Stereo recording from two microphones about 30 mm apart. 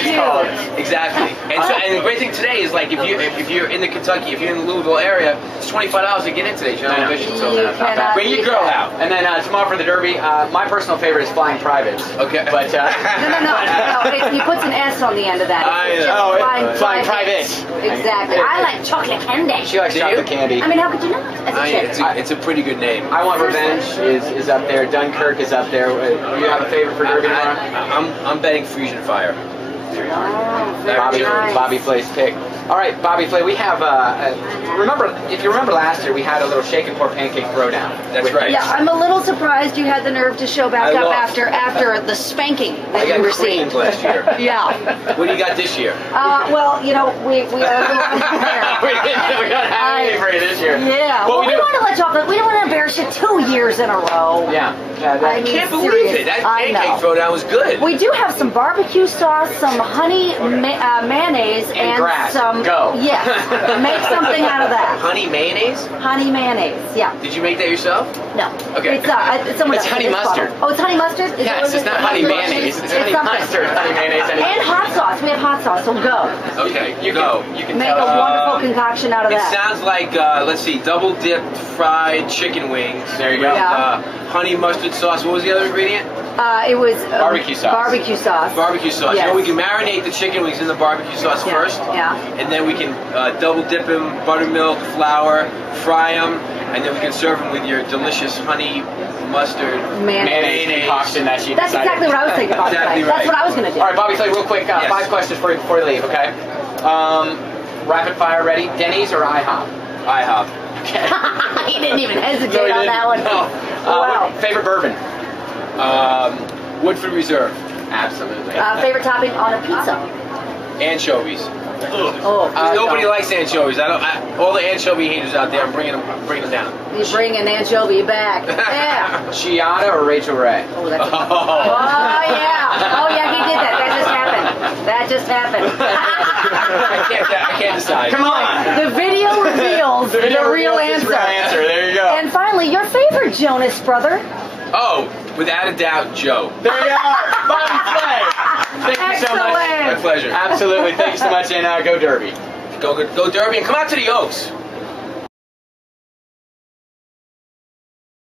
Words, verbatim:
Exactly. And so, and the great thing today is like if you if you're in the Kentucky, if you're in the Louisville area, it's twenty-five dollars to get in today. General admission. So uh, bring your girl out. And then uh, tomorrow for the Derby, uh, my personal favorite is Flying Privates. Okay. But uh, no, no, no, no. He puts an S on the end of that. I know. Flying, flying Privates. Exactly. I like chocolate candy. She likes chocolate candy. I mean, how could you not? As a chick. It's a, it's a pretty good name. I Want Revenge is is up there. Dunkirk is up there. You have a favorite for Derby tomorrow? I'm I'm betting Fusion Fire. Oh, Bobby, nice. Bobby Flay's pick. All right, Bobby Flay. We have. Uh, uh, remember, if you remember last year, we had a little shake and pour pancake throwdown. That's right. Yeah, I'm a little surprised you had the nerve to show back I up lost. after after the spanking that I you received last year. Yeah. What do you got this year? Uh, well, you know, we we are a little unprepared. we didn't we don't have anything for you this year. Yeah. Well, well we, we want to let you off. We don't want to embarrass you two years in a row. Yeah. yeah that, I, I can't believe serious. it. That pancake throwdown was good. We do have some barbecue sauce, some honey ma uh, mayonnaise, and, and grass. some. Go. Yes. Make something out of that. Honey mayonnaise? Honey mayonnaise, yeah. Did you make that yourself? No. Okay. It's, uh, it's, it's honey mustard. Bottle. Oh, it's honey mustard? Is yes, it's not honey mayonnaise. It's, it's honey something. mustard. Honey mayonnaise. And, and hot sauce. We have hot sauce, so go. Okay, you go. Can, you can Make tell, a wonderful uh, concoction out of it that. It sounds like, uh, let's see, double dipped fried chicken wings. There you go. Yeah. Uh, honey mustard sauce. What was the other ingredient? Uh, it was um, barbecue sauce. Barbecue sauce. Barbecue sauce. Yes. You know, we can marinate the chicken wings in the barbecue sauce yeah. first. Yeah. And then we can uh, double dip them, buttermilk, flour, fry them, and then we can serve them with your delicious honey mustard mayonnaise, mayonnaise concoction that she That's decided. exactly what I was thinking about. Exactly right. That's what I was going to do. All right, Bobby, real quick, uh, yes. five questions for you before you leave, okay? Um, rapid fire ready? Denny's or IHOP? IHOP. Okay. He didn't even hesitate no, on didn't. that one. No. Uh, wow. Favorite bourbon? Um, Woodford Reserve. Absolutely. Uh, favorite topping on a pizza? Anchovies. Oh, uh, nobody likes anchovies. I don't. I, all the anchovy haters out there, I'm bringing them, bringing them down. You bring an anchovy back. Yeah. Giada or Rachel Ray? Oh, that's. A, oh. oh yeah. Oh yeah, he did that. That just happened. That just happened. I can't. I can't decide. Come on. The video reveals the, video the real reveals answer. Real answer. There you go. And finally, your favorite Jonas brother? Oh, without a doubt, Joe. There you are, Bobby Flay. Thank Excellent. you so much. My pleasure. Absolutely. Thank you so much, and uh, go Derby. Go, go, go Derby, and come out to the Oaks.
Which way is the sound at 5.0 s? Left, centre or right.
Centre.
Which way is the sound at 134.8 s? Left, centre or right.
Left.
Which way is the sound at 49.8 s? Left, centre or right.
Left.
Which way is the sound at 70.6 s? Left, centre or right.
Left.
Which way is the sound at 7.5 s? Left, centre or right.
Centre.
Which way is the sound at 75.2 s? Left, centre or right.
Left.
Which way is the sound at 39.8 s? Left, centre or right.
Centre.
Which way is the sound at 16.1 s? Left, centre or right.
Centre.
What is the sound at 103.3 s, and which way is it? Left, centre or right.
Speech, left.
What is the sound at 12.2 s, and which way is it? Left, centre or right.
A man's voice, centre.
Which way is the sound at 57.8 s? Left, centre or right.
Left.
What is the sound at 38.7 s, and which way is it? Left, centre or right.
A woman's voice, left.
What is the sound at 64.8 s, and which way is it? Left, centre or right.
Speech, centre.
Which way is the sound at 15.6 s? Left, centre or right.
Centre.